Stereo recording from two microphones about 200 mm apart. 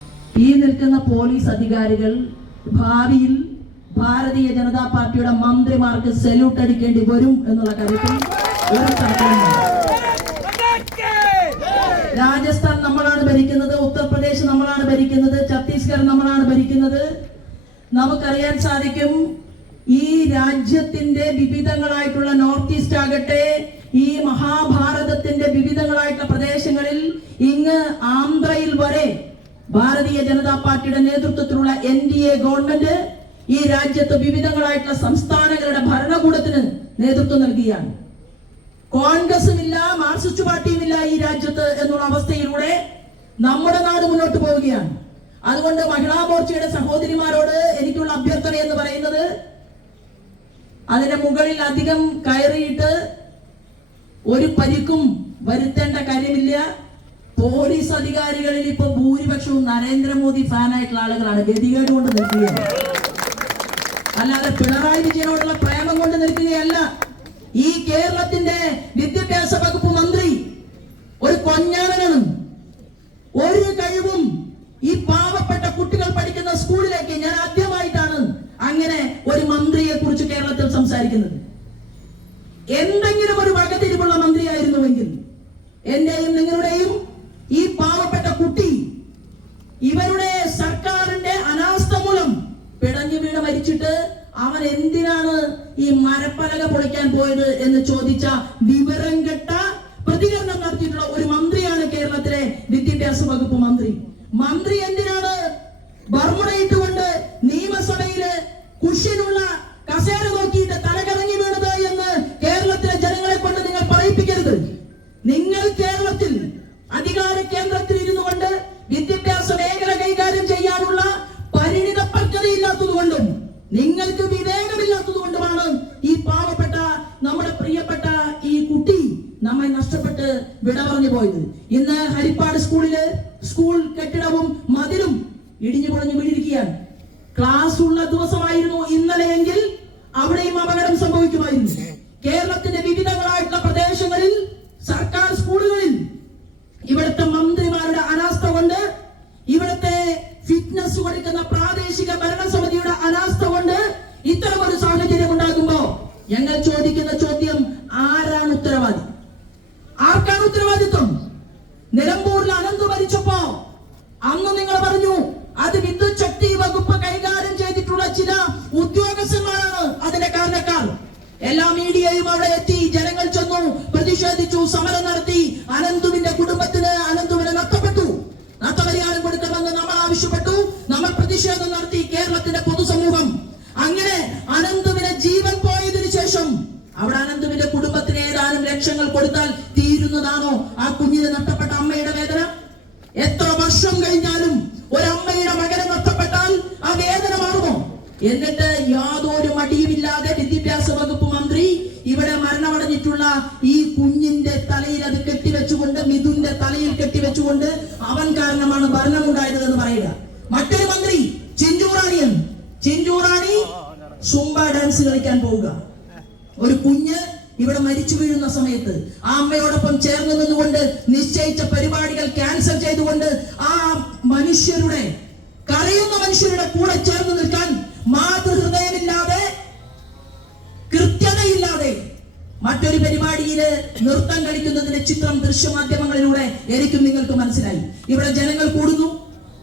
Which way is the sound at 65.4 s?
50° left (ahead or behind).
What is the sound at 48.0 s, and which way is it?
Music, 50° left (ahead or behind).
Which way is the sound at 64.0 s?
65° right (ahead or behind).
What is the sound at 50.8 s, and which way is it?
Speech, 55° left (ahead or behind).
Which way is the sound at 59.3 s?
30° left (ahead or behind).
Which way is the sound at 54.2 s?
55° left (ahead or behind).